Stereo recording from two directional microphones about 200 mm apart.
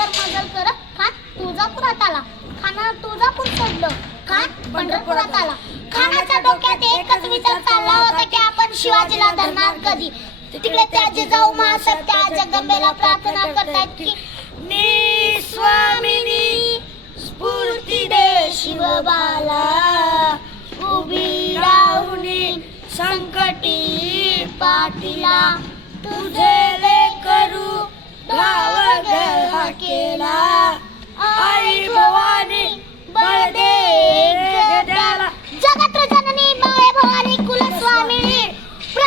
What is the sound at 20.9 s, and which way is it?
Child singing, 5° left (ahead or behind).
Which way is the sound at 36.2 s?
Centre (ahead or behind).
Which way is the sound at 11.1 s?
25° left (ahead or behind).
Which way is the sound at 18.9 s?
10° left (ahead or behind).